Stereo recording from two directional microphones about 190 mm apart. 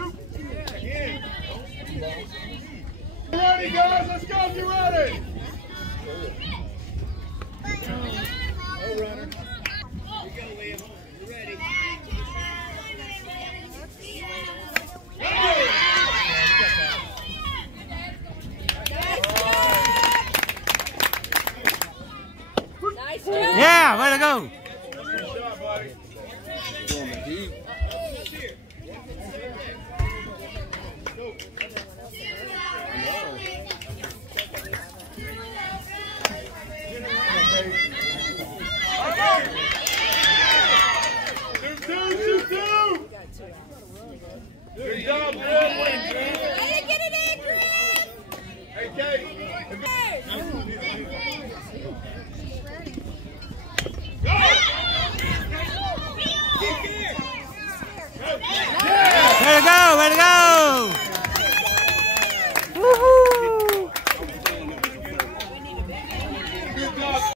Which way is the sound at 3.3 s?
40° right (ahead or behind).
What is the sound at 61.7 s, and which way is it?
Run, 35° left (ahead or behind).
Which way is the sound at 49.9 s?
30° left (ahead or behind).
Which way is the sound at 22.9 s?
30° left (ahead or behind).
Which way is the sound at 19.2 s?
45° right (ahead or behind).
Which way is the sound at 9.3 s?
55° left (ahead or behind).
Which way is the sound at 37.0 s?
35° left (ahead or behind).